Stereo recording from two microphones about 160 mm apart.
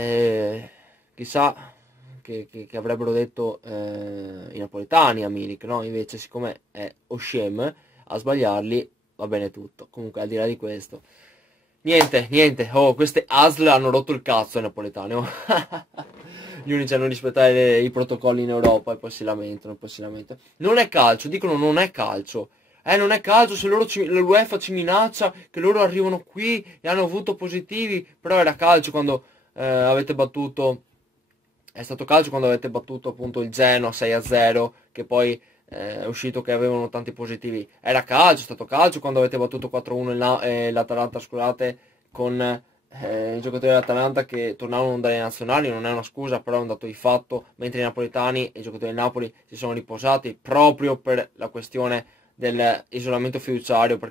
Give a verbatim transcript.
eh, chissà che, che, che avrebbero detto eh, i napoletani a Milik, no? Invece siccome è Oshem a sbagliarli va bene tutto. Comunque al di là di questo niente, niente, oh, queste A S L hanno rotto il cazzo ai napoletani, oh. Gli unici a non rispettare le, i protocolli in Europa e poi si lamentano, poi si lamentano. Non è calcio, dicono non è calcio. Eh, non è calcio, se loro ci, l'UEFA ci minaccia che loro arrivano qui e hanno avuto positivi, però era calcio quando eh, avete battuto, è stato calcio quando avete battuto appunto il Genoa sei a zero, che poi eh, è uscito che avevano tanti positivi. Era calcio, è stato calcio quando avete battuto quattro a uno eh, l'Atalanta, scusate, con eh, i giocatori dell'Atalanta che tornavano dalle nazionali. Non è una scusa, però è un dato di fatto, mentre i napoletani e i giocatori del Napoli si sono riposati proprio per la questione dell'isolamento fiduciario,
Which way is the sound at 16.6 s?
10° right (ahead or behind).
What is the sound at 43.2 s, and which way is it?
Speech, 20° right (ahead or behind).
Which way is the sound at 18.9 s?
10° right (ahead or behind).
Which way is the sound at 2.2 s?
15° right (ahead or behind).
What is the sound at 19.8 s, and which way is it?
Speech, 30° right (ahead or behind).